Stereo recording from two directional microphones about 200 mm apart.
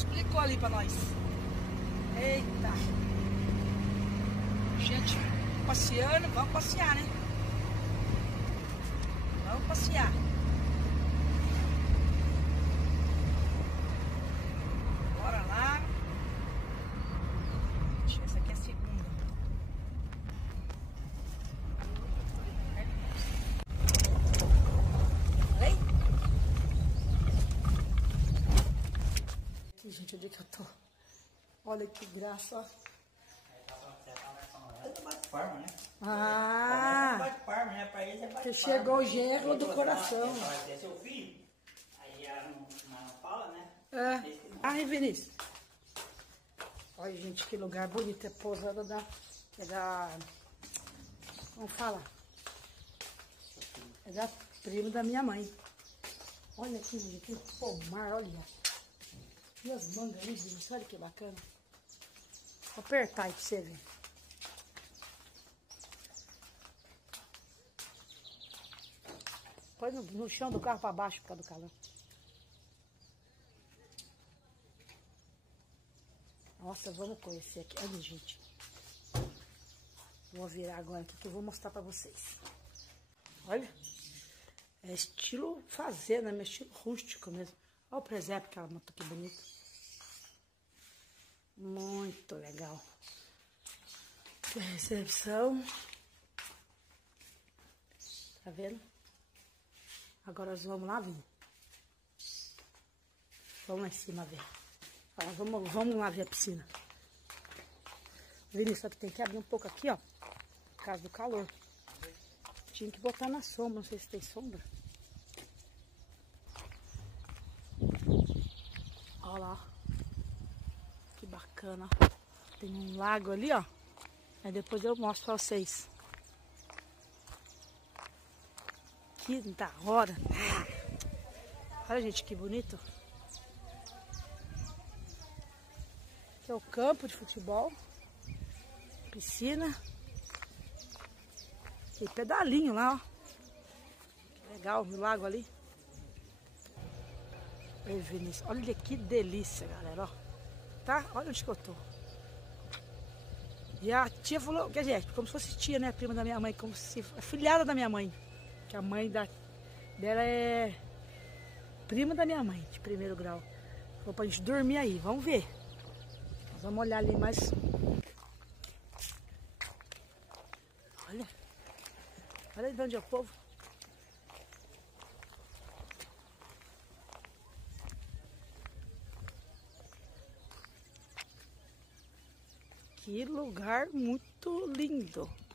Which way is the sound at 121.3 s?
5° right (ahead or behind).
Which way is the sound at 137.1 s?
20° right (ahead or behind).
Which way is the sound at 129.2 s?
5° right (ahead or behind).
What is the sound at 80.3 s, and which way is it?
Speech, 10° left (ahead or behind).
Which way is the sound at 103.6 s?
5° right (ahead or behind).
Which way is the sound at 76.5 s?
10° left (ahead or behind).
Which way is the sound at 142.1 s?
10° right (ahead or behind).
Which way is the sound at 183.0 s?
5° right (ahead or behind).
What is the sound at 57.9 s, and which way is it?
Speech, 20° left (ahead or behind).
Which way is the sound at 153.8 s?
Centre (ahead or behind).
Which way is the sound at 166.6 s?
15° left (ahead or behind).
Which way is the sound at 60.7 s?
30° left (ahead or behind).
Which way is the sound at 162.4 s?
5° left (ahead or behind).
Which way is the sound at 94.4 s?
5° right (ahead or behind).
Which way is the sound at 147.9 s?
5° right (ahead or behind).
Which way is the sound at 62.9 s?
10° left (ahead or behind).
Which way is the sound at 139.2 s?
10° right (ahead or behind).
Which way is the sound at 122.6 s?
5° right (ahead or behind).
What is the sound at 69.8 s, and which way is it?
Speech, 5° right (ahead or behind).